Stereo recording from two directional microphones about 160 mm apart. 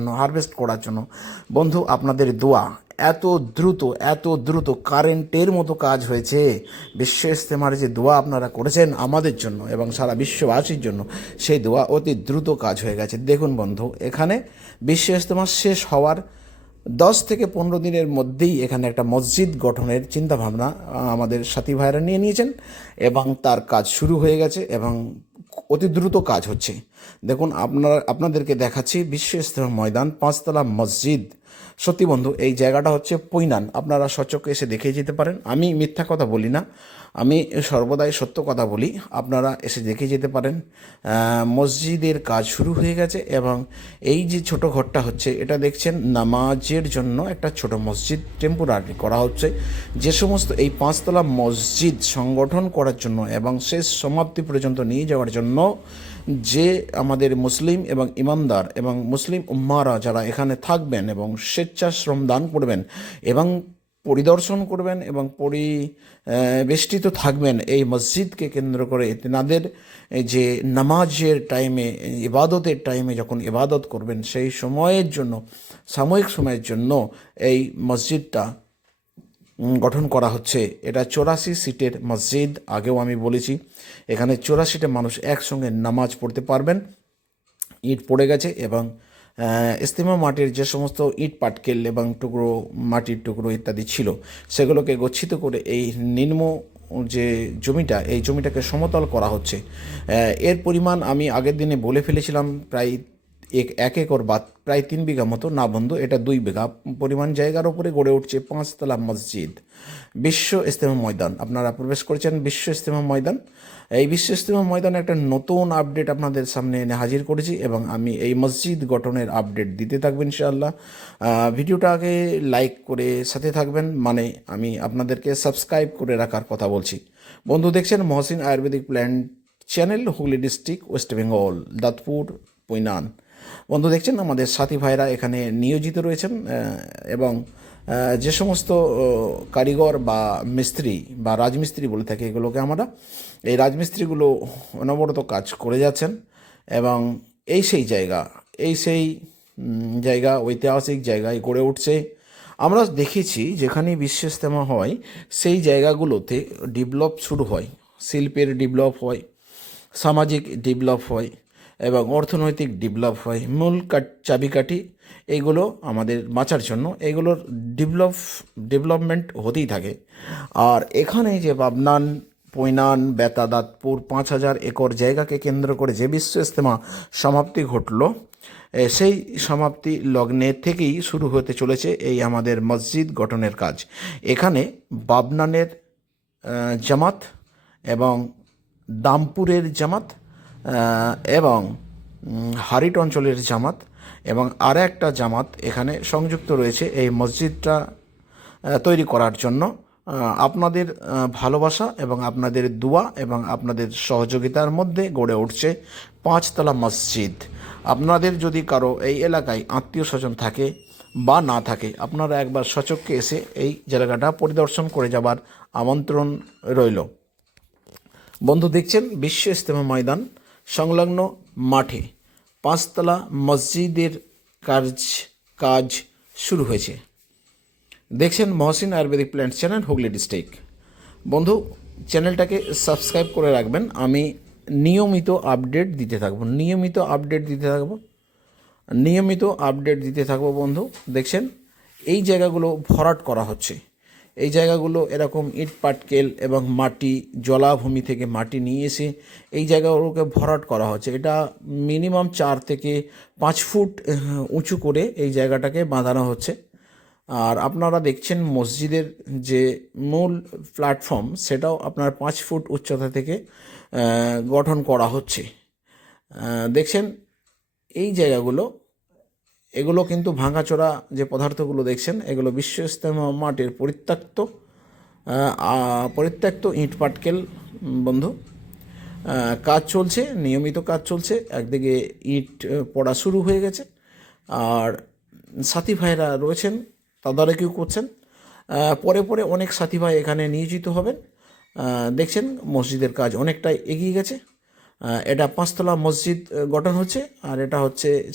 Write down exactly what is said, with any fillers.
Harvest করার জন্য। বন্ধু, আপনাদের দোয়া, এত দ্রুত এত দ্রুত কারেন্টের মতো কাজ হয়েছে। বিশ্ব ইজতেমার যে দোয়া আপনারা করেছেন আমাদের জন্য এবং সারা বিশ্ববাসীর জন্য, সেই দোয়া অতি দ্রুত কাজ হয়ে গেছে। দেখুন বন্ধু, এখানে বিশ্ব ইজতেমা শেষ হওয়ার দশ থেকে পনেরো দিনের মধ্যেই এখানে একটা মসজিদ গঠনের চিন্তাভাবনা আমাদের সাথী ভাইরা নিয়ে নিয়েছেন এবং তার কাজ শুরু হয়ে গেছে এবং অতি দ্রুত কাজ হচ্ছে। দেখুন, আপনারা আপনাদেরকে দেখাচ্ছি বিশ্ব ইজতেমা ময়দান, পাঁচতলা মসজিদ। সত্যি বন্ধু, এই জায়গাটা হচ্ছে পৈনান, আপনারা সচক্ষে এসে দেখে যেতে পারেন। আমি মিথ্যা কথা বলি না, আমি সর্বদাই সত্য কথা বলি, আপনারা এসে দেখে যেতে পারেন। মসজিদের কাজ শুরু হয়ে গেছে এবং এই যে ছোট ঘরটা হচ্ছে, এটা দেখছেন নামাজের জন্য একটা ছোট মসজিদ টেম্পোরারি করা হচ্ছে। যে সমস্ত এই পাঁচতলা মসজিদ সংগঠন করার জন্য এবং শেষ সমাপ্তি পর্যন্ত নিয়ে যাওয়ার জন্য যে আমাদের মুসলিম এবং ইমানদার এবং মুসলিম উম্মারা যারা এখানে থাকবেন এবং স্বেচ্ছাশ্রম দান করবেন এবং পরিদর্শন করবেন এবং পরিবেষ্টিত থাকবেন এই মসজিদকে কেন্দ্র করে, তেনাদের যে নামাজের টাইমে, ইবাদতের টাইমে যখন ইবাদত করবেন, সেই সময়ের জন্য, সাময়িক সময়ের জন্য এই মসজিদটা গঠন করা হচ্ছে। এটা চৌরাশি সিটের মসজিদ, আগেও আমি বলেছি এখানে চৌরাশিটা মানুষ একসঙ্গে নামাজ পড়তে পারবেন। ইট পড়ে গেছে এবং ইজতেমা মাটির যে সমস্ত ইট পাটকেল এবং টুকরো, মাটির টুকরো ইত্যাদি ছিল, সেগুলোকে গচ্ছিত করে এই নিম্ন যে জমিটা, এই জমিটাকে সমতল করা হচ্ছে। এর পরিমাণ আমি আগের দিনে বলে ফেলেছিলাম প্রায় এক এক একর বা প্রায় তিন বিঘা মতো। না বন্ধু, এটা দুই বিঘা পরিমাণ জায়গার উপরে গড়ে উঠছে পাঁচতলা মসজিদ, বিশ্ব ইজতেমা ময়দান। আপনারা প্রবেশ করেছেন বিশ্ব ইজতেমা ময়দান। এই বিশ্ব ইজতেমা ময়দানে একটা নতুন আপডেট আপনাদের সামনে এনে হাজির করেছি এবং আমি এই মসজিদ গঠনের আপডেট দিতে থাকবো ইনশাআল্লাহ। ভিডিওটাকে লাইক করে সাথে থাকবেন, মানে আমি আপনাদেরকে সাবস্ক্রাইব করে রাখার কথা বলছি। বন্ধু, দেখছেন Mohsin Ayurvedic plant channel, Hooghly district, West Bengal, Dantpur, পৈনান। বন্ধু, দেখছেন আমাদের সাথী ভাইরা এখানে নিয়োজিত রয়েছেন এবং যে সমস্ত কারিগর বা মিস্ত্রি বা রাজমিস্ত্রি বলে থাকি এগুলোকে আমরা, এই রাজমিস্ত্রিগুলো অনবরত কাজ করে যাচ্ছেন এবং এই সেই জায়গা, এই সেই জায়গা, ঐতিহাসিক জায়গায় গড়ে উঠছে। আমরা দেখেছি যেখানে বিশ্ব ইজতেমা হয় সেই জায়গাগুলোতে ডেভেলপ শুরু হয়, শিল্পের ডেভেলপ হয়, সামাজিক ডেভেলপ হয় এবং অর্থনৈতিক ডেভেলপ হয়। মূল চাবিকাঠি এইগুলো আমাদের বাঁচার জন্য, এইগুলোর ডেভেলপ ডেভেলপমেন্ট হতেই থাকে। আর এখানে যে পাবনান, পৈনান, বেতা, দাঁতপুর পাঁচ হাজার একর জায়গাকে কেন্দ্র করে যে বিশ্ব ইজতেমা সমাপ্তি ঘটল, সেই সমাপ্তি লগ্নে থেকেই শুরু হতে চলেছে এই আমাদের মসজিদ গঠনের কাজ। এখানে বাবনানের জামাত এবং দামপুরের জামাত এবং হারিট অঞ্চলের জামাত এবং আর একটা জামাত এখানে সংযুক্ত রয়েছে এই মসজিদটা তৈরি করার জন্য। আপনাদের ভালোবাসা এবং আপনাদের দোয়া এবং আপনাদের সহযোগিতার মধ্যে গড়ে উঠছে পাঁচতলা মসজিদ। আপনাদের যদি কারো এই এলাকায় আত্মীয় স্বজন থাকে বা না থাকে, আপনারা একবার সচক্ষে এসে এই জায়গাটা পরিদর্শন করে যাবার আমন্ত্রণ রইল। বন্ধু, দেখছেন বিশ্ব ইজতেমা ময়দান সংলগ্ন মাঠে পাঁচতলা মসজিদের কাজ কাজ শুরু হয়েছে। দেখছেন Mohsin Ayurvedic plant channel, Hooghly district. বন্ধু, চ্যানেলটাকে সাবস্ক্রাইব করে রাখবেন, আমি নিয়মিত আপডেট দিতে থাকবো নিয়মিত আপডেট দিতে থাকবো নিয়মিত আপডেট দিতে থাকবো বন্ধু, দেখছেন এই জায়গাগুলো ভরাট করা হচ্ছে। এই জায়গাগুলো এরকম ইট পাটকেল এবং মাটি, জলাভূমি থেকে মাটি নিয়ে এসে এই জায়গাগুলোকে ভরাট করা হচ্ছে। এটা মিনিমাম চার থেকে পাঁচ ফুট উঁচু করে এই জায়গাটাকে বাঁধানো হচ্ছে। আর আপনারা দেখছেন মসজিদের যে মূল প্ল্যাটফর্ম, সেটাও আপনার পাঁচ ফুট উচ্চতা থেকে গঠন করা হচ্ছে। দেখছেন এই জায়গাগুলো, এগুলো কিন্তু ভাঙাচোরা যে পদার্থগুলো দেখছেন, এগুলো বিশ্ব ইজতেমা মাটির পরিত্যক্ত পরিত্যক্ত ইট পাটকেল। বন্ধু, কাজ চলছে, নিয়মিত কাজ চলছে। একদিকে ইট পড়া শুরু হয়ে গেছে আর সাথী ভাইরা রয়েছেন, তদারকিও করছেন। পরে পরে অনেক সাথী ভাই এখানে নিয়োজিত হবেন। দেখছেন মসজিদের কাজ অনেকটাই এগিয়ে গেছে। এটা পাঁচতলা মসজিদ গঠন হচ্ছে আর এটা হচ্ছে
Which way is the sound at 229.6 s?
5° left (ahead or behind).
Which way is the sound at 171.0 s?
20° right (ahead or behind).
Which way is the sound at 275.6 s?
Centre (ahead or behind).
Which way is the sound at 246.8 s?
Centre (ahead or behind).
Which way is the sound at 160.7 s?
Centre (ahead or behind).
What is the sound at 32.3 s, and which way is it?
Speech, 5° left (ahead or behind).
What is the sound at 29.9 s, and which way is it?
Speech, 5° left (ahead or behind).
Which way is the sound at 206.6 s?
5° left (ahead or behind).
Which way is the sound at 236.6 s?
5° right (ahead or behind).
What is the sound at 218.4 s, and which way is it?
A man's voice, centre (ahead or behind).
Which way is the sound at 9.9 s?
10° right (ahead or behind).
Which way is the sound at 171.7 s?
15° left (ahead or behind).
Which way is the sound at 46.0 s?
10° left (ahead or behind).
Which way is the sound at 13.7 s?
5° left (ahead or behind).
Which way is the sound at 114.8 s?
5° left (ahead or behind).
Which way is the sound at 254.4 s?
5° left (ahead or behind).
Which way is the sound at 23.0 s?
5° left (ahead or behind).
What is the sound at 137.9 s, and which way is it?
Speech, 5° left (ahead or behind).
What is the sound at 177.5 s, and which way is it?
Speech, 10° left (ahead or behind).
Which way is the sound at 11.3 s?
Centre (ahead or behind).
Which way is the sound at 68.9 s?
10° left (ahead or behind).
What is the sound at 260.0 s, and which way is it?
A man's voice, 20° left (ahead or behind).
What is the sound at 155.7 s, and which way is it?
Speech, 20° right (ahead or behind).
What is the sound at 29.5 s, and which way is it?
Speech, 20° left (ahead or behind).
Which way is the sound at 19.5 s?
30° left (ahead or behind).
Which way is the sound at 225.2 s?
5° left (ahead or behind).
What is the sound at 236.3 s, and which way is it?
A man's voice, 5° left (ahead or behind).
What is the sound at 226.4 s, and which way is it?
Speech, 5° left (ahead or behind).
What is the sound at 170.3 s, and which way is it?
Speech, 15° left (ahead or behind).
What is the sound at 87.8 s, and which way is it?
Speech, 5° left (ahead or behind).